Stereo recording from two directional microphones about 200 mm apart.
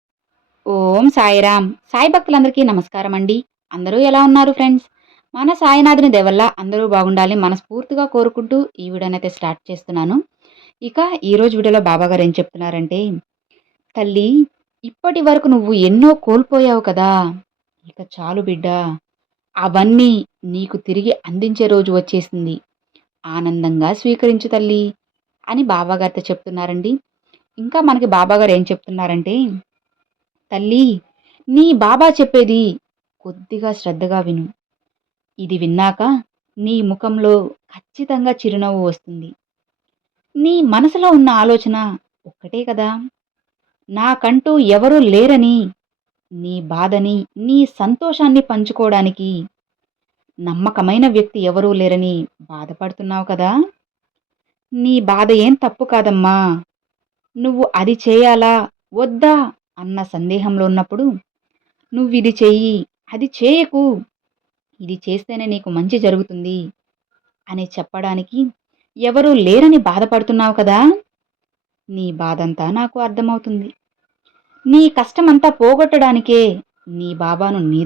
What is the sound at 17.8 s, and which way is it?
Speech, 35° right (ahead or behind).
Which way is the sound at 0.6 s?
30° right (ahead or behind).